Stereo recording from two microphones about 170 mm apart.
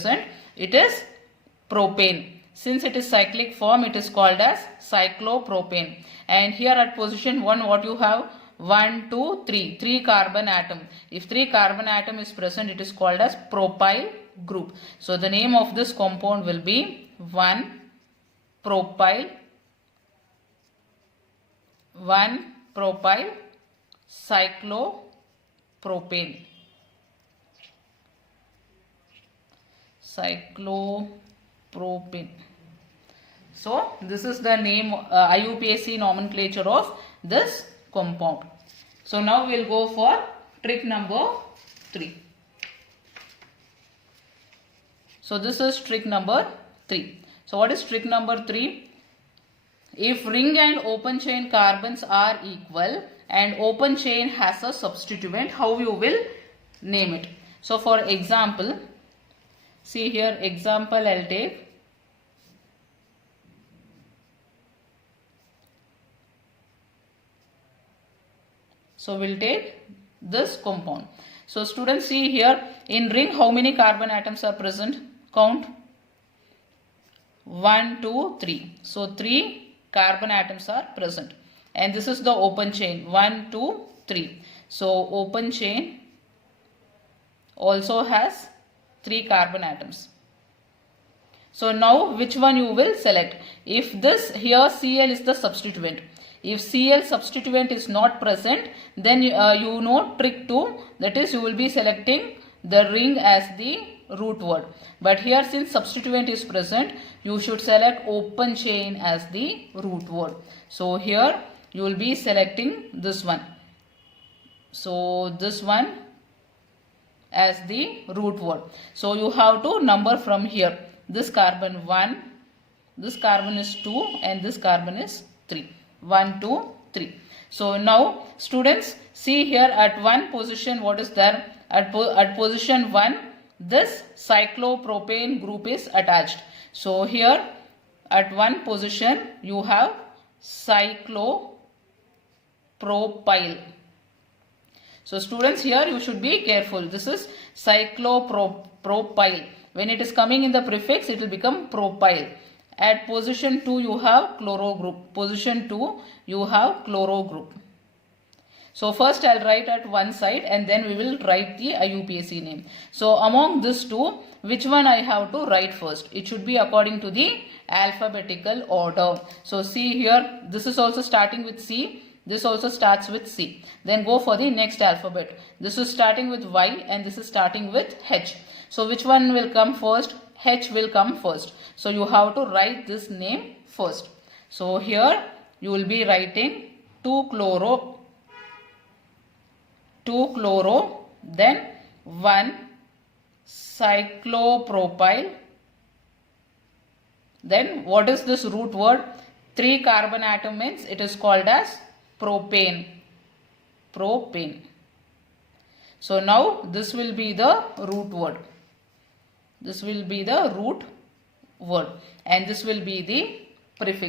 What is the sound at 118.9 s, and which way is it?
Speech, 35° right (ahead or behind).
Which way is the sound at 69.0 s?
35° right (ahead or behind).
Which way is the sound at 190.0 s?
35° right (ahead or behind).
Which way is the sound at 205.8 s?
35° right (ahead or behind).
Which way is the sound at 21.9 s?
30° right (ahead or behind).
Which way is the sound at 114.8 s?
35° right (ahead or behind).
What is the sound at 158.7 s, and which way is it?
A woman's voice, 35° right (ahead or behind).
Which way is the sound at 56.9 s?
25° right (ahead or behind).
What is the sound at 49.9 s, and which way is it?
Speech, 25° right (ahead or behind).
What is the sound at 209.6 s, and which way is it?
A woman's voice, 35° right (ahead or behind).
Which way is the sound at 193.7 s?
35° right (ahead or behind).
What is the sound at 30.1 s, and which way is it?
A woman's voice, 30° right (ahead or behind).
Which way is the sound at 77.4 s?
40° right (ahead or behind).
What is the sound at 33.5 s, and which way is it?
A woman's voice, 10° right (ahead or behind).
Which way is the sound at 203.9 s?
35° right (ahead or behind).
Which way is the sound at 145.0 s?
35° right (ahead or behind).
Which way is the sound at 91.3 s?
35° right (ahead or behind).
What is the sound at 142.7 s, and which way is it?
A woman's voice, 35° right (ahead or behind).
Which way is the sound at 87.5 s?
35° right (ahead or behind).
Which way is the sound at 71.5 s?
30° right (ahead or behind).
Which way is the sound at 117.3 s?
35° right (ahead or behind).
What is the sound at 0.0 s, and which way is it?
A woman's voice, 35° right (ahead or behind).